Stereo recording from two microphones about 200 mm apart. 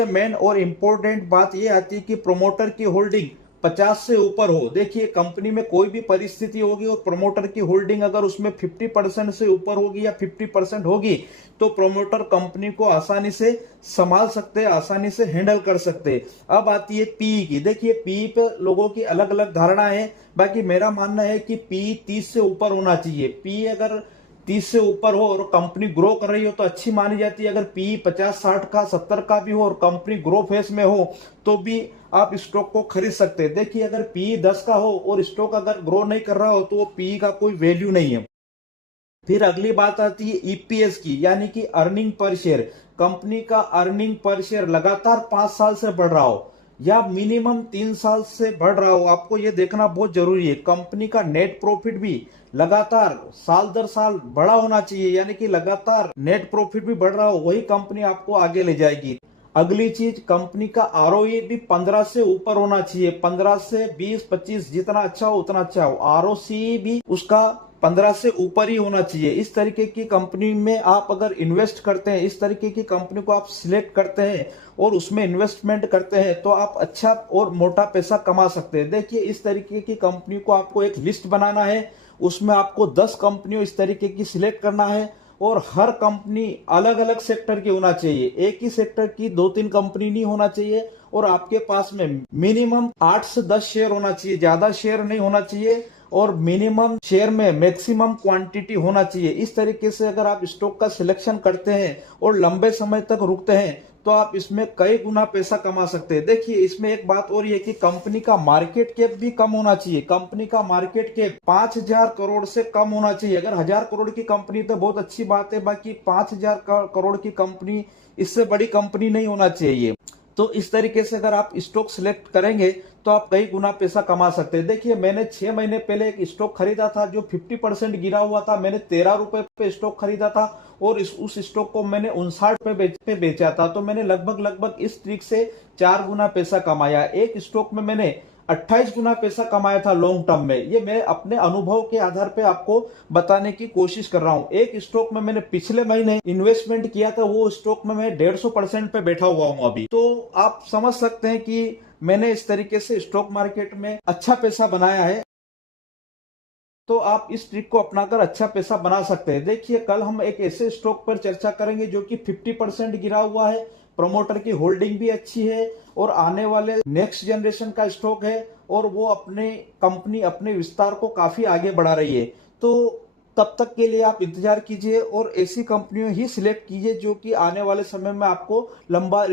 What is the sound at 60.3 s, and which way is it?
Speech, 40° left (ahead or behind).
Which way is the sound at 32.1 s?
55° left (ahead or behind).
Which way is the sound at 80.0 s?
40° left (ahead or behind).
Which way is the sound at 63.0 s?
45° left (ahead or behind).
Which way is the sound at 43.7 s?
45° left (ahead or behind).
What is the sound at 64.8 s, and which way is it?
Speech, 45° left (ahead or behind).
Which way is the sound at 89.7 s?
40° left (ahead or behind).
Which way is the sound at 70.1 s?
35° left (ahead or behind).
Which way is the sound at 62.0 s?
30° left (ahead or behind).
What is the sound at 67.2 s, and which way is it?
Speech, 35° left (ahead or behind).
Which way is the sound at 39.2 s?
50° left (ahead or behind).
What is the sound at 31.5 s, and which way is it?
Speech, 30° left (ahead or behind).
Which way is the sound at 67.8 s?
50° left (ahead or behind).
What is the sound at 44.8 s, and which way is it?
Speech, 50° left (ahead or behind).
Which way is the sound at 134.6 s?
35° left (ahead or behind).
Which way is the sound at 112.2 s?
50° left (ahead or behind).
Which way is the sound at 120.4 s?
30° left (ahead or behind).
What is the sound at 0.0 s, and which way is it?
Speech, 50° left (ahead or behind).